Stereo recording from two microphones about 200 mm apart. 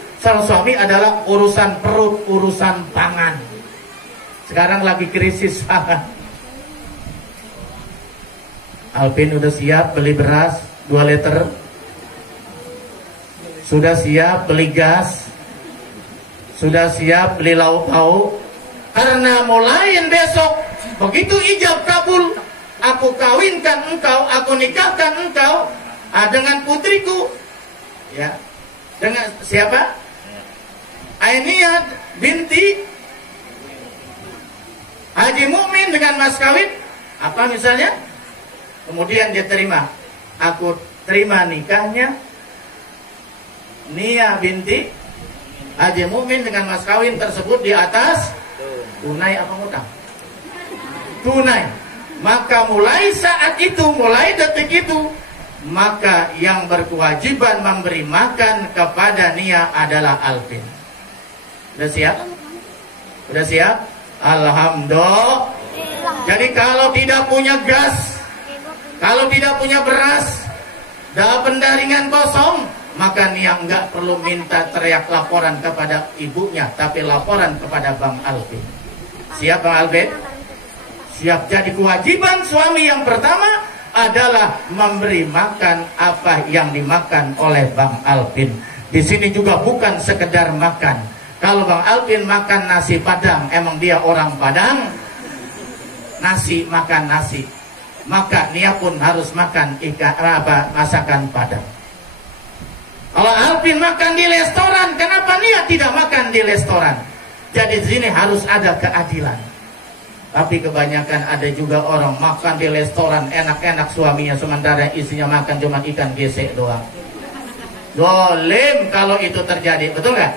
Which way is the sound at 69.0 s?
55° right (ahead or behind).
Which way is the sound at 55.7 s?
55° right (ahead or behind).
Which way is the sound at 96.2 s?
55° right (ahead or behind).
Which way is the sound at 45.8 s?
55° right (ahead or behind).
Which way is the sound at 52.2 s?
55° right (ahead or behind).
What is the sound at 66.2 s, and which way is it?
A man's voice, 60° right (ahead or behind).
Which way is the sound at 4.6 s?
60° right (ahead or behind).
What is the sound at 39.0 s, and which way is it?
Speech, 55° right (ahead or behind).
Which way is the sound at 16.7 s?
55° right (ahead or behind).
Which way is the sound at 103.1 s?
55° right (ahead or behind).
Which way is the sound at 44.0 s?
55° right (ahead or behind).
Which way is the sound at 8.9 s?
55° right (ahead or behind).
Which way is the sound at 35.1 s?
60° right (ahead or behind).